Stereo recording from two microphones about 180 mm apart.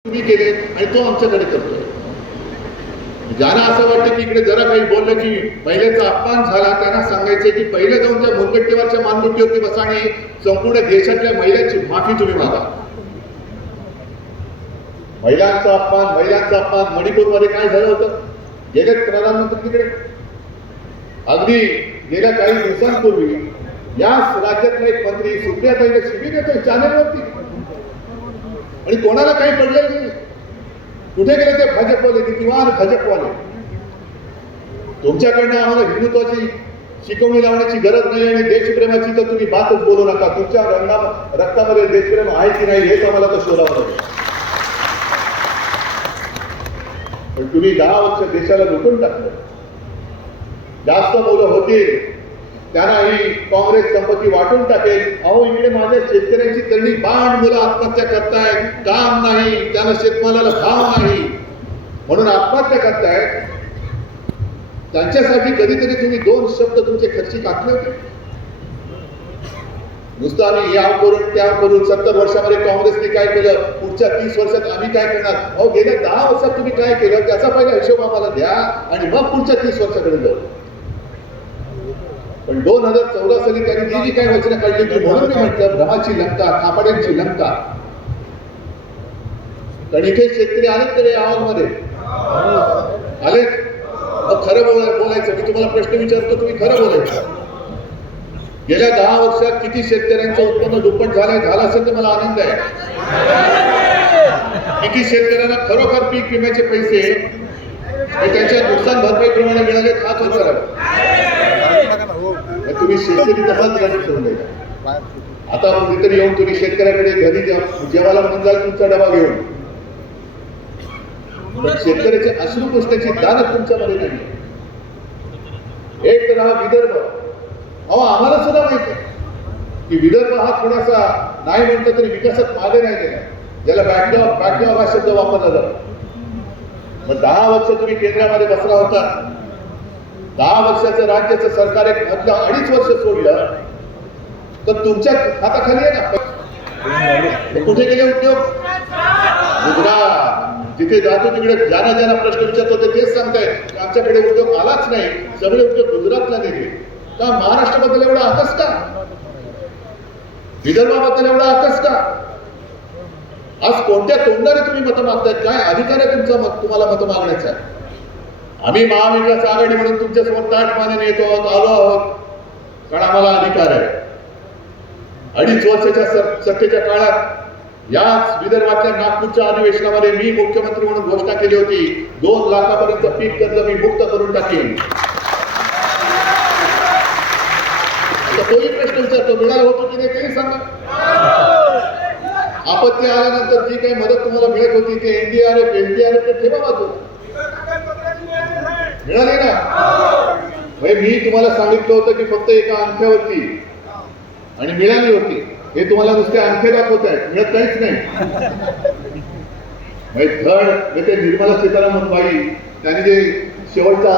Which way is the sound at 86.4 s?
55° left (ahead or behind).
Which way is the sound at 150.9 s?
60° left (ahead or behind).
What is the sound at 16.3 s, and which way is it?
Speech, 55° left (ahead or behind).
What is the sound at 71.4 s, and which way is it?
A man's voice, 55° left (ahead or behind).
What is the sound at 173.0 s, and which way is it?
A man's voice, 60° left (ahead or behind).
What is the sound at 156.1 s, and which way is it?
A man's voice, 60° left (ahead or behind).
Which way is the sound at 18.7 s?
55° left (ahead or behind).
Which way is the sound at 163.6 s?
60° left (ahead or behind).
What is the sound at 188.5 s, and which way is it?
A man's voice, 55° left (ahead or behind).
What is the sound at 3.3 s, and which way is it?
Speech, 55° left (ahead or behind).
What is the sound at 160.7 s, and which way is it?
A man's voice, 60° left (ahead or behind).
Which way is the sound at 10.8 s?
55° left (ahead or behind).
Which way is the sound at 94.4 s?
55° left (ahead or behind).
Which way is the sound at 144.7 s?
60° left (ahead or behind).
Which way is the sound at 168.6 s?
60° left (ahead or behind).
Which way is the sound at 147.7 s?
55° left (ahead or behind).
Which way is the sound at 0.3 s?
25° left (ahead or behind).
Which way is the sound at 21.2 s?
55° left (ahead or behind).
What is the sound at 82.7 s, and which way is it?
A man's voice, 55° left (ahead or behind).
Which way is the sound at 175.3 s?
55° left (ahead or behind).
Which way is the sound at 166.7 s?
60° left (ahead or behind).